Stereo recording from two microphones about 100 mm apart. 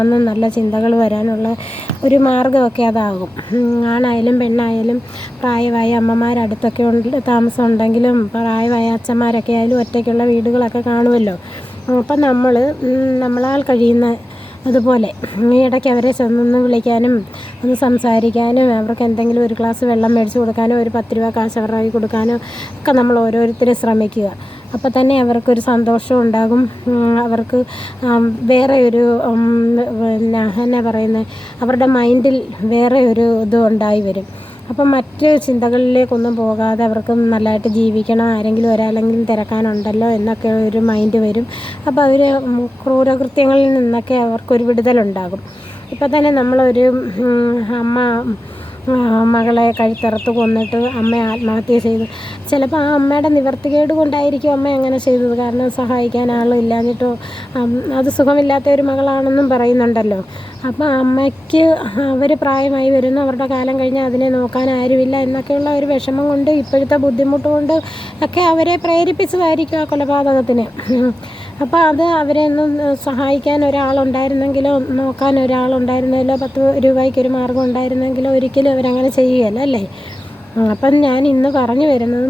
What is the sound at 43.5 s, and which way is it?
Speech, 70° left (ahead or behind).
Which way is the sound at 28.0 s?
45° left (ahead or behind).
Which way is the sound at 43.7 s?
45° left (ahead or behind).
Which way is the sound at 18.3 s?
65° left (ahead or behind).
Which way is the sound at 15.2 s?
50° left (ahead or behind).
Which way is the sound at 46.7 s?
50° left (ahead or behind).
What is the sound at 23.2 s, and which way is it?
Speech, 40° left (ahead or behind).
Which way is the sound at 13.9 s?
45° left (ahead or behind).